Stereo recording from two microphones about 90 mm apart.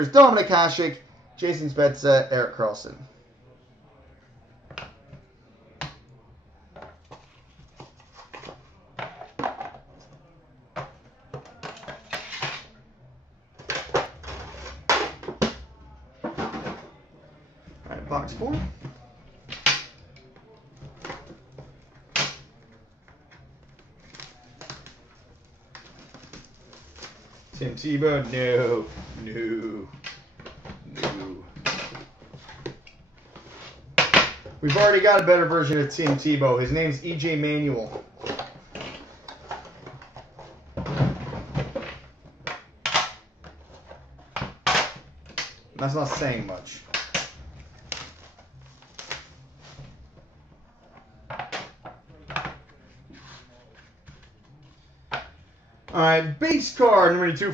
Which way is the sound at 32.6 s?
25° right (ahead or behind).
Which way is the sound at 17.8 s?
40° right (ahead or behind).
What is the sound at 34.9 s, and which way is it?
Speech, 45° right (ahead or behind).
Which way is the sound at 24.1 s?
30° right (ahead or behind).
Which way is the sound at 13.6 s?
35° right (ahead or behind).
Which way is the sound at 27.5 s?
35° right (ahead or behind).